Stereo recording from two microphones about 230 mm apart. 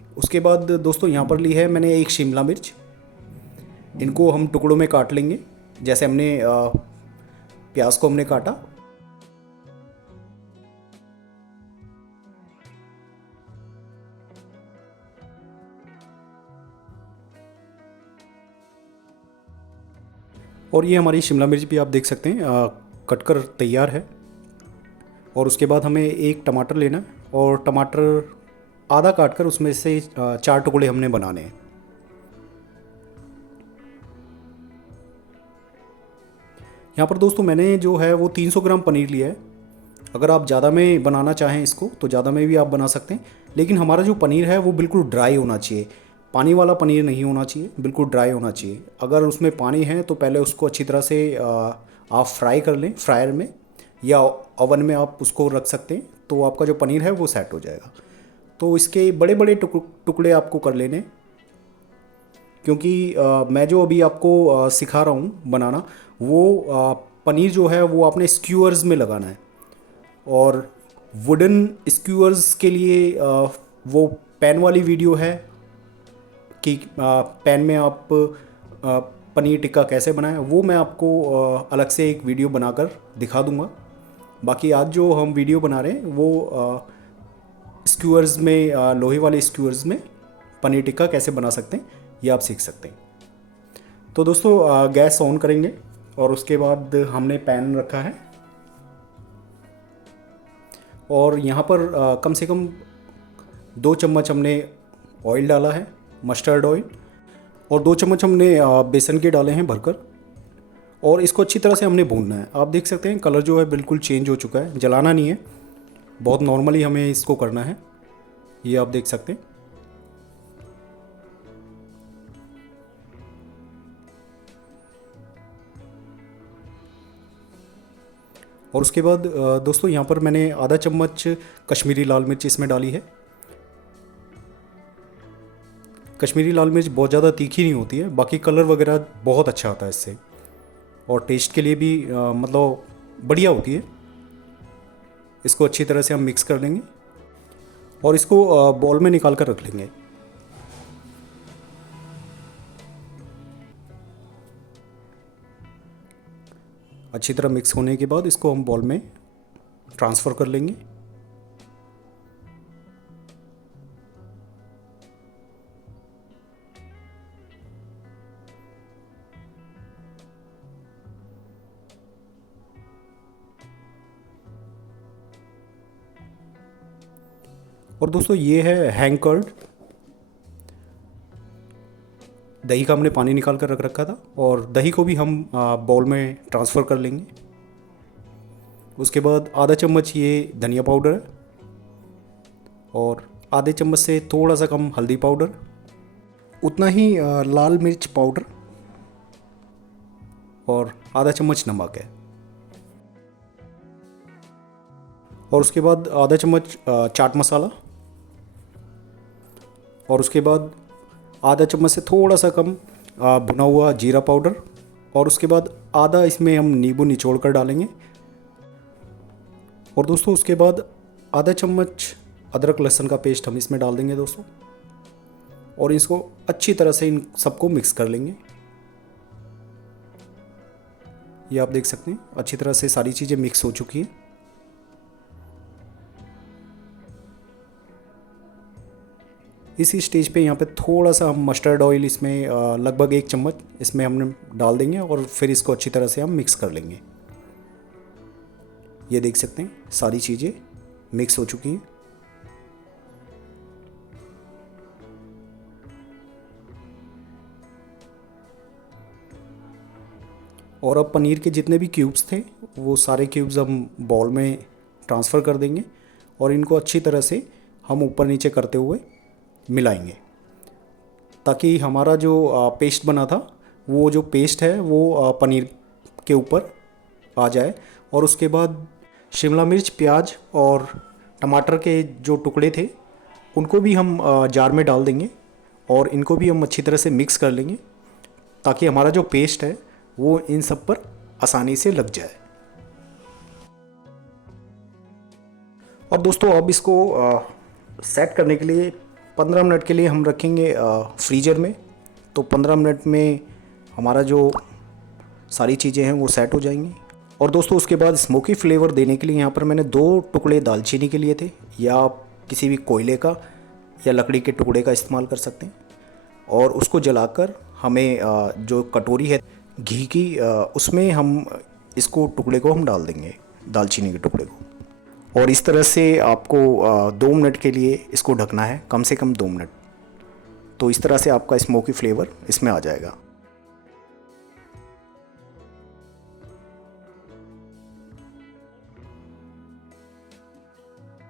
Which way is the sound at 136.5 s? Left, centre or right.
Right.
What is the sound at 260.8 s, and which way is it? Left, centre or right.
Speech, right.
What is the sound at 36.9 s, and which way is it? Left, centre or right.
A man's voice, right.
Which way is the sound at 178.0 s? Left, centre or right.
Right.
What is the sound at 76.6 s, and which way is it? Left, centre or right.
Speech, right.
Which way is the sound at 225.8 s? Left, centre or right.
Right.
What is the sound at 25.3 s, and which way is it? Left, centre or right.
A man's voice, right.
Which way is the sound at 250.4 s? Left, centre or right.
Right.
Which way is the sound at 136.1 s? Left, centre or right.
Right.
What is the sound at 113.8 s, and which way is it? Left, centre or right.
Speech, right.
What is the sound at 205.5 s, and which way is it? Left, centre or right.
Speech, right.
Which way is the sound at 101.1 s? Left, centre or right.
Right.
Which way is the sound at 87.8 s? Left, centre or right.
Right.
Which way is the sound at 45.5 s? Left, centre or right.
Right.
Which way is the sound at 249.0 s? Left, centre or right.
Right.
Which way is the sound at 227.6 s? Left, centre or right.
Right.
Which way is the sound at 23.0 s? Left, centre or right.
Right.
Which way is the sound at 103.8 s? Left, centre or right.
Right.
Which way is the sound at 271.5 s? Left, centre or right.
Right.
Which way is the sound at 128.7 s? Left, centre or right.
Right.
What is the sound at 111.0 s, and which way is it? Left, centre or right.
A man's voice, right.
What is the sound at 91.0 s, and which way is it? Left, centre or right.
A man's voice, right.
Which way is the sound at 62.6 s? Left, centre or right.
Right.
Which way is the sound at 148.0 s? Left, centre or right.
Right.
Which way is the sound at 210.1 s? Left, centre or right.
Right.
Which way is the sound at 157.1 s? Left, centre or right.
Right.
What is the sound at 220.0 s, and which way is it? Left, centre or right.
Speech, right.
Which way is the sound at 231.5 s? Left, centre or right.
Right.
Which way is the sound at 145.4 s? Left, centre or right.
Right.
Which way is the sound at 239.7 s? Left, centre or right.
Right.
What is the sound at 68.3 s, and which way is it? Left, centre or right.
Speech, right.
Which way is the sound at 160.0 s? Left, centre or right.
Right.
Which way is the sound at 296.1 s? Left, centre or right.
Right.